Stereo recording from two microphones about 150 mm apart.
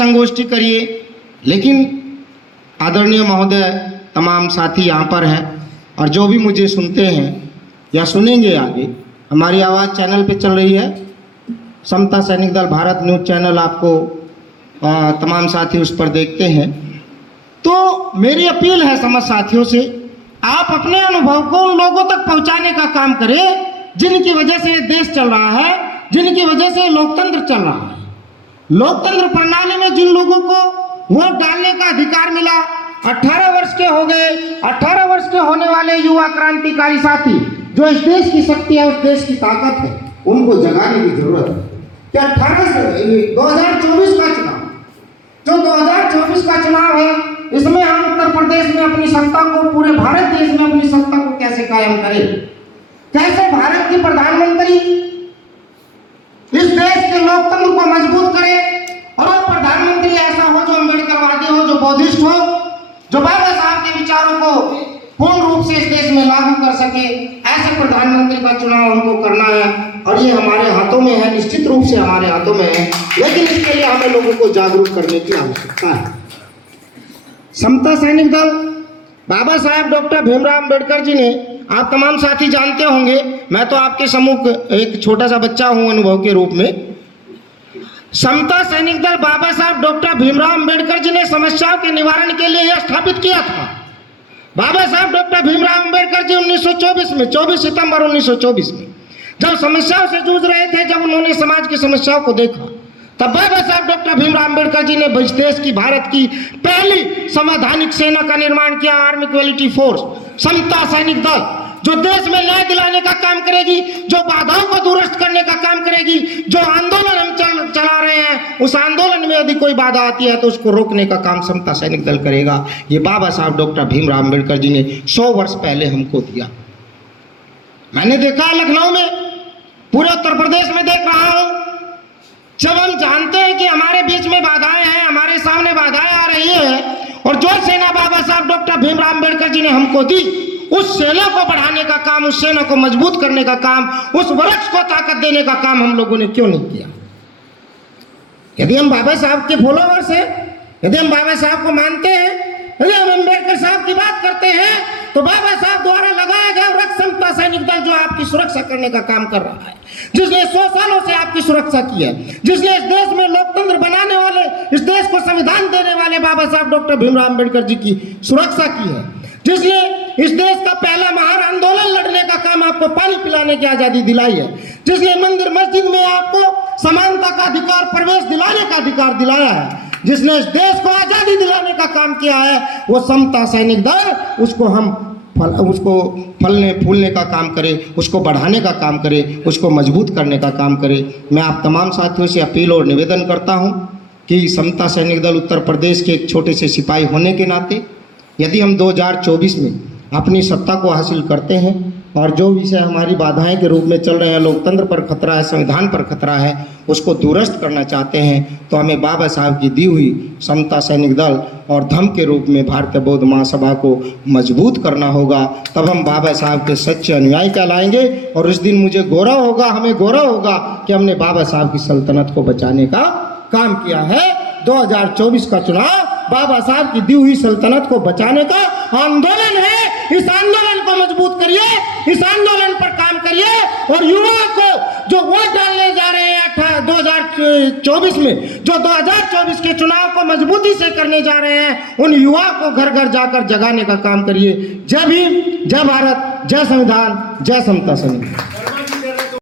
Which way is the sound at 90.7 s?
50° right (ahead or behind).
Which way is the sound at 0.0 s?
45° right (ahead or behind).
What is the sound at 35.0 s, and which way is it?
A man's voice, 30° right (ahead or behind).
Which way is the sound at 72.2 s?
45° right (ahead or behind).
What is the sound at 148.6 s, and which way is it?
A man's voice, 65° right (ahead or behind).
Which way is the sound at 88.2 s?
50° right (ahead or behind).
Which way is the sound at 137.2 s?
55° right (ahead or behind).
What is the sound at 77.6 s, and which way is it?
A man's voice, 90° right.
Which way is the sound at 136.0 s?
55° right (ahead or behind).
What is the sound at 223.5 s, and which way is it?
A man's voice, 80° right.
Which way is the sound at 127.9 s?
55° right (ahead or behind).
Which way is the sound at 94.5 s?
60° right (ahead or behind).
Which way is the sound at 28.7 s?
45° right (ahead or behind).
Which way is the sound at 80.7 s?
65° right (ahead or behind).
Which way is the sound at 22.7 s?
50° right (ahead or behind).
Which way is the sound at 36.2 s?
10° right (ahead or behind).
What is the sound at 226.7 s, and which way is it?
A man's voice, 70° right (ahead or behind).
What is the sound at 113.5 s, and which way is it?
Speech, 50° right (ahead or behind).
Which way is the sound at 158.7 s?
70° right (ahead or behind).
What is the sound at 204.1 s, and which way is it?
A man's voice, 55° right (ahead or behind).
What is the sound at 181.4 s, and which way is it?
A man's voice, 60° right (ahead or behind).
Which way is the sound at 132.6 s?
55° right (ahead or behind).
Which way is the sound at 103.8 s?
65° right (ahead or behind).